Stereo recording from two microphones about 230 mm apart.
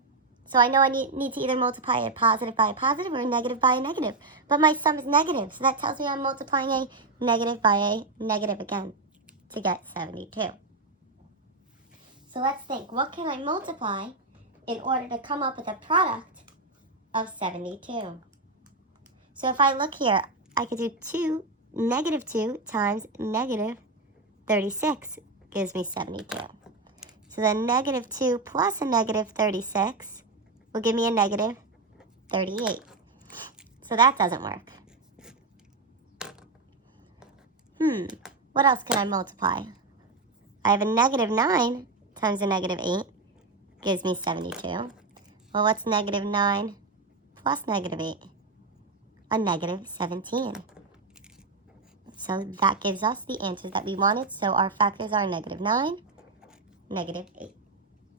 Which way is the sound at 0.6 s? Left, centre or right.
Right.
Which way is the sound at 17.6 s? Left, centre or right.
Centre.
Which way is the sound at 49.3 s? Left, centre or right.
Centre.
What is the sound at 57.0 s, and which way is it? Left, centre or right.
Speech, centre.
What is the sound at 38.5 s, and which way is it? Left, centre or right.
A child's voice, centre.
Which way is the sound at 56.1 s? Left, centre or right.
Centre.